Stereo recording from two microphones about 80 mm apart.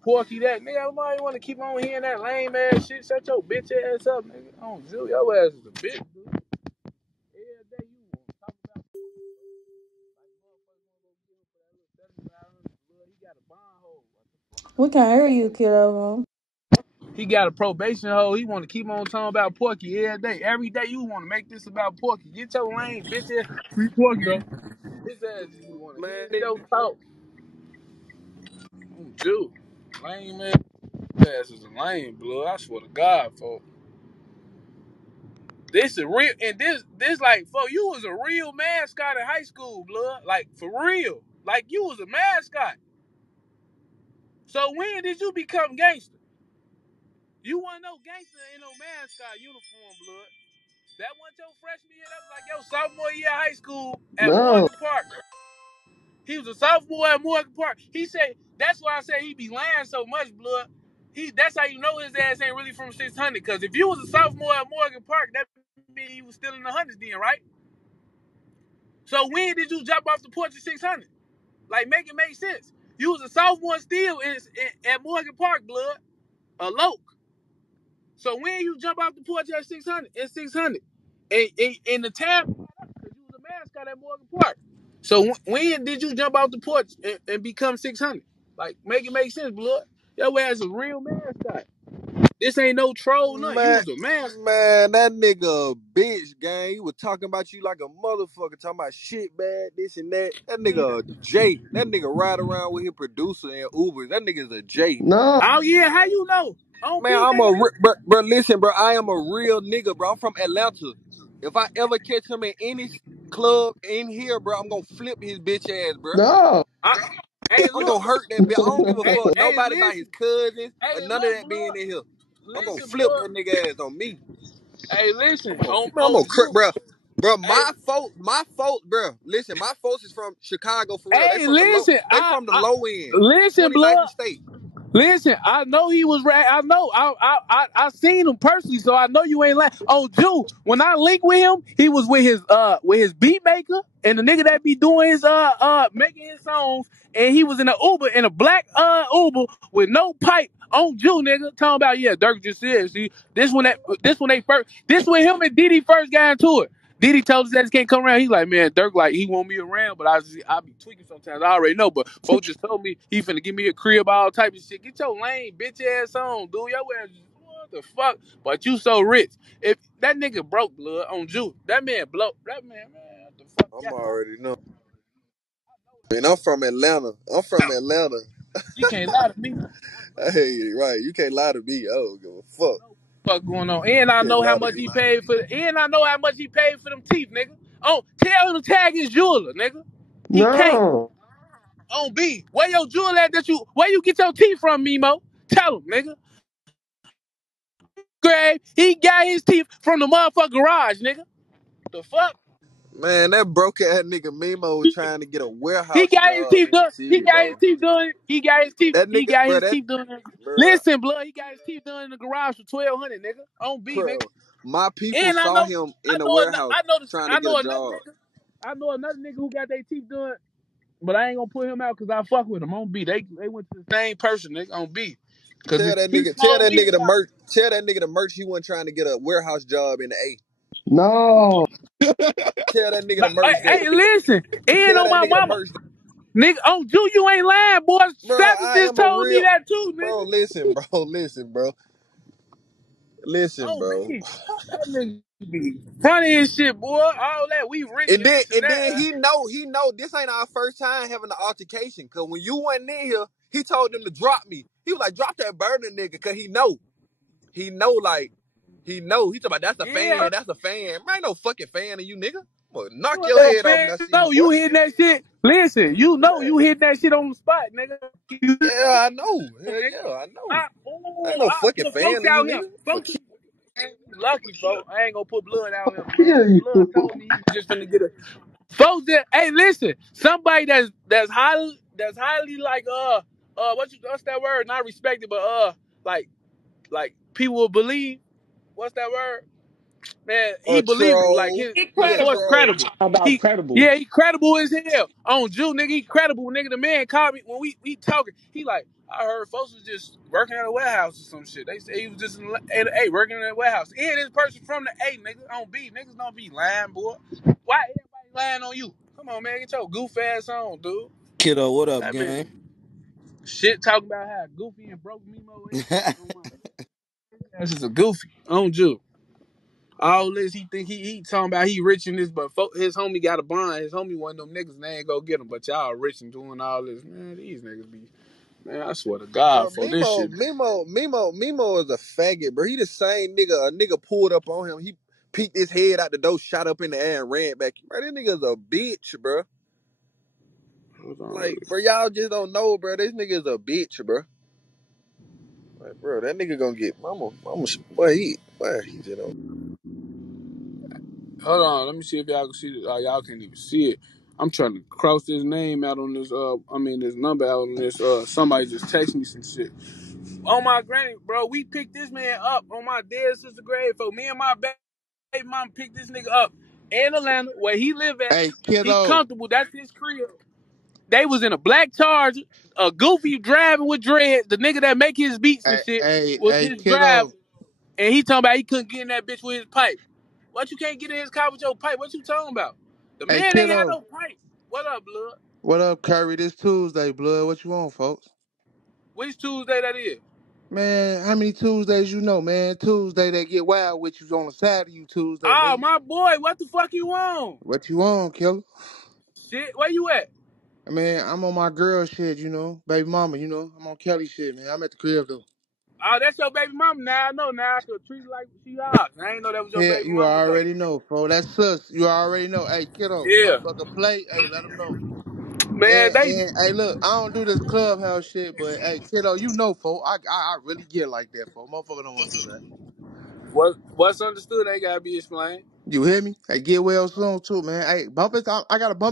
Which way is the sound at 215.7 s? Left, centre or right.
Right.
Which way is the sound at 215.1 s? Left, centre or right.
Centre.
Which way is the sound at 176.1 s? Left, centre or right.
Right.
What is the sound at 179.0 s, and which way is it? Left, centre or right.
Speech, centre.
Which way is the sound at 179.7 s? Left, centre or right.
Right.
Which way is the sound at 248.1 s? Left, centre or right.
Right.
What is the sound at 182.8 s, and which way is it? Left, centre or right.
Speech, left.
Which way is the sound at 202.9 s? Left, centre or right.
Right.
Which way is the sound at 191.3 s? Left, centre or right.
Centre.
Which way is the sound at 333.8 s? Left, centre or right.
Right.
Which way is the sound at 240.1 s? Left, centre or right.
Right.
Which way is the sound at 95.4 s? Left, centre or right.
Right.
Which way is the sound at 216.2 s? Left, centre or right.
Centre.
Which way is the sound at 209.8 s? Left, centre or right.
Centre.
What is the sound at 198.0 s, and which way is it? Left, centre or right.
Speech, centre.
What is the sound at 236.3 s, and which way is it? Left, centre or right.
A man's voice, left.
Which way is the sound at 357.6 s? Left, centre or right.
Left.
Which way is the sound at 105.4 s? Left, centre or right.
Left.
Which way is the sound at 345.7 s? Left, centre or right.
Centre.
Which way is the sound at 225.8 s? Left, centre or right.
Right.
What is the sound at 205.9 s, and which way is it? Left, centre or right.
Speech, centre.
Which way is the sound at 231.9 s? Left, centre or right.
Right.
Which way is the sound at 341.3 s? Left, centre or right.
Right.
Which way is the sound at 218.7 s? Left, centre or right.
Centre.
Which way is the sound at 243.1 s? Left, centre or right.
Right.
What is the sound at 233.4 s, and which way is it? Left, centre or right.
A man's voice, left.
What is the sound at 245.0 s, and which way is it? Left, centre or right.
Speech, centre.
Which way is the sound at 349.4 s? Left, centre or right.
Left.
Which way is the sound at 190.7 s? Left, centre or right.
Left.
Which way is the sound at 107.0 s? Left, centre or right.
Right.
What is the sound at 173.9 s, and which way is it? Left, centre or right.
Speech, right.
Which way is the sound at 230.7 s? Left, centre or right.
Left.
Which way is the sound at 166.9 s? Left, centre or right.
Centre.